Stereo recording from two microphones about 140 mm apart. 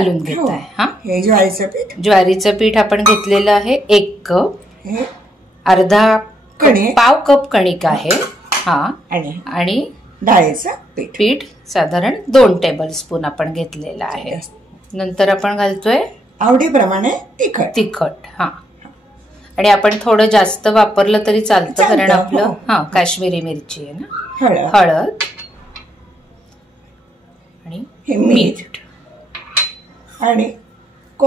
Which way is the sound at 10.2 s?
80° right.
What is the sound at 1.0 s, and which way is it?
A woman's voice, 90° right.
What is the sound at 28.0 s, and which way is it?
A woman's voice, 75° right (ahead or behind).